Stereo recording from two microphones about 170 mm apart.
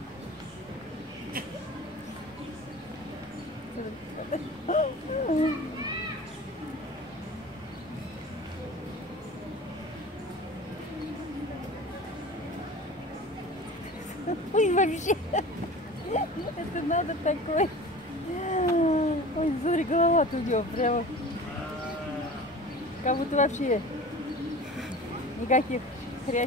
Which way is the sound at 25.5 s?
50° left (ahead or behind).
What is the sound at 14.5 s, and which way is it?
Speech, 45° left (ahead or behind).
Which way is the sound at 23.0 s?
45° left (ahead or behind).